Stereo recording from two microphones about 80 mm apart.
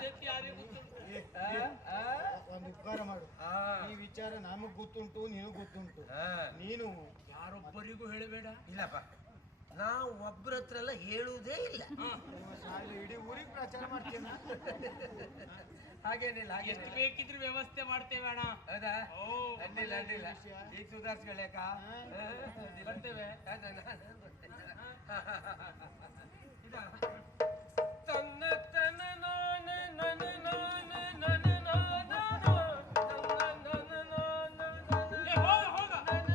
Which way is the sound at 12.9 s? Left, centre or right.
Left.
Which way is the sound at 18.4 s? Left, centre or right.
Left.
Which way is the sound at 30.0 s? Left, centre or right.
Left.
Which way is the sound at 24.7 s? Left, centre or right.
Left.